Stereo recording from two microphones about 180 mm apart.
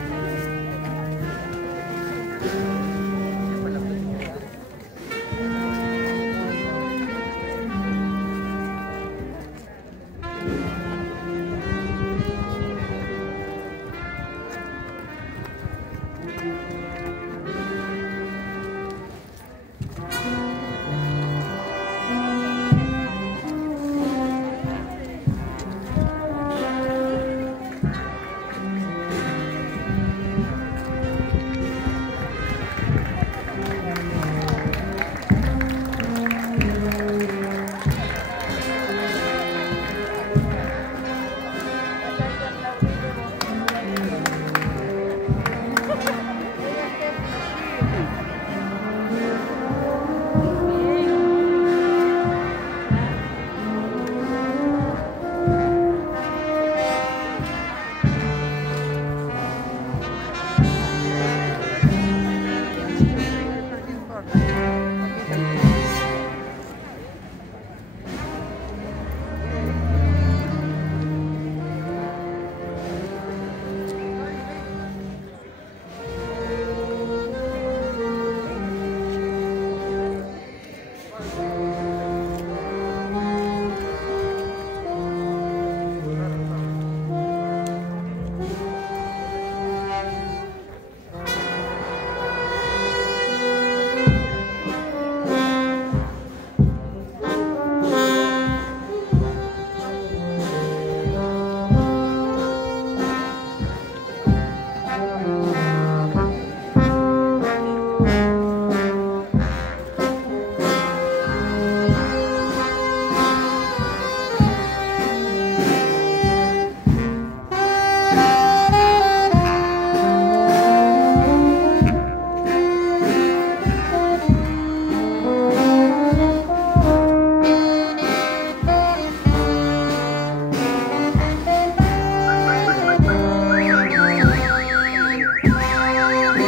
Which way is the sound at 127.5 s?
20° left (ahead or behind).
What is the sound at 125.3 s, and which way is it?
Brass instrument, 20° left (ahead or behind).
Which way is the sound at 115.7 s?
40° left (ahead or behind).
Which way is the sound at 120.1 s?
25° left (ahead or behind).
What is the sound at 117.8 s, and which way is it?
Music, 20° left (ahead or behind).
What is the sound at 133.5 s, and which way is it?
Car alarm, 20° left (ahead or behind).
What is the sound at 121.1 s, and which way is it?
Music, 45° left (ahead or behind).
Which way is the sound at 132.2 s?
20° left (ahead or behind).